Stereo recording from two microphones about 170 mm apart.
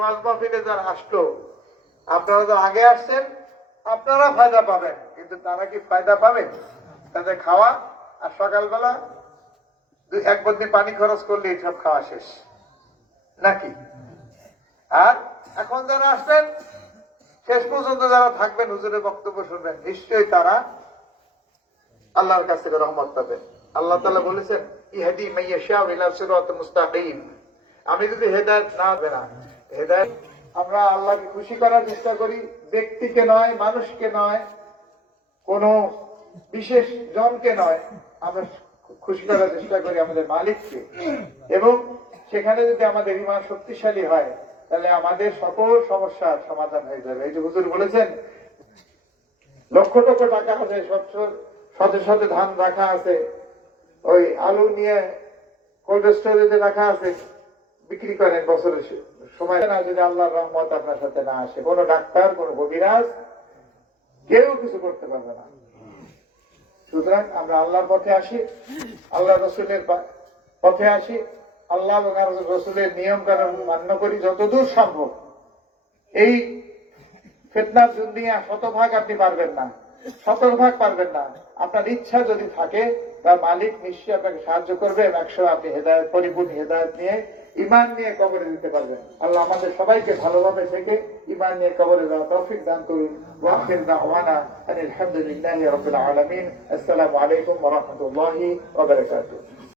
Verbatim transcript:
ওয়াজ মাহফিলে যারা আসলো, আপনারা তো আগে আসছেন, আপনারা ফায়দা পাবেন, কিন্তু তারা কি ফায়দা পাবে? তাদের খাওয়া আর সকালবেলা দুই এক বন্দি পানি খরচ করলে সব খাওয়া শেষ নাকি? আর এখন যারা আসছেন, শেষ পর্যন্ত যারা থাকবেন, হুজুরের বক্তব্য শুনবেন, নিশ্চয়ই তারা আল্লাহর কাছ থেকে রহমত পাবেন। আল্লাহ তাআলা বলেছেন, ইহদি মাইয়াশাউ ইলা সিরাতিল মুস্তাকিম। আমি যদি হেদায়েত না দেই না, হেদায়েত আমরা আল্লাহকে খুশি করার চেষ্টা করি, ব্যক্তিকে নয়, মানুষকে নয়, কোন বিশেষ জনকে নয়, আমরা খুশি করার চেষ্টা করি আমাদের মালিককে। এবং সেখানে যদি আমাদের ঈমান শক্তিশালী হয়, তাহলে আমাদের সকল সমস্যার সমাধান হয়ে যাবে। এই যে হুজুর বলেছেন, লক্ষ লক্ষ টাকা আছে, সাথে সাথে ধান রাখা আছে, ওই আলু নিয়ে কোল্ড স্টোরেজে রাখা আছে, বিক্রি করেন বছরের সময় না। যদি আল্লাহর রহমত আপনার সাথে না আসে, কোন ডাক্তার, কোন কবিরাজ, কেউ কিছু করতে পারবে না। সুতরাং আমরা আল্লাহর পথে আসি, আল্লাহ রসুলের পথে আসি, আল্লাহ এবং রসুলের নিয়ম কানুন মান্য করি যতদূর সম্ভব। এই ফিতনার দুনিয়া শতভাগ আপনি পারবেন না, শতভাগ পারবেন না। আপনার ইচ্ছা যদি থাকে, তার মালিক নিশ্চয়ই আপনাকে সাহায্য করবে, এবং একশো আপনি হেদায়েত, পরিপূর্ণ হেদায়েত নিয়ে, ঈমান নিয়ে কবরে দিতে পারবেন। আল্লাহ আমাদের সবাইকে ভালোভাবে থেকে ঈমান নিয়ে কবরে যাওয়া তৌফিক দান করুন। ওয়া আখির দাওয়ানা আলহামদুলিল্লাহি রাব্বিল আলামিন। আসসালামু আলাইকুম ওয়া রাহমাতুল্লাহি ওয়া বারাকাতুহু।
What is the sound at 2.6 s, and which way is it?
Speech, 20° right (ahead or behind).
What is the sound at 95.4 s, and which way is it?
A man's voice, 55° right (ahead or behind).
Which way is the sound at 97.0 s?
60° right (ahead or behind).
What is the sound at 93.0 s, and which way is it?
A man's voice, 65° right (ahead or behind).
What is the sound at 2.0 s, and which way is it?
Music, 20° left (ahead or behind).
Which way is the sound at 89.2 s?
35° right (ahead or behind).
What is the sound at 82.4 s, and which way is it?
A man's voice, 45° right (ahead or behind).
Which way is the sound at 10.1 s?
15° left (ahead or behind).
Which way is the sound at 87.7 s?
75° right (ahead or behind).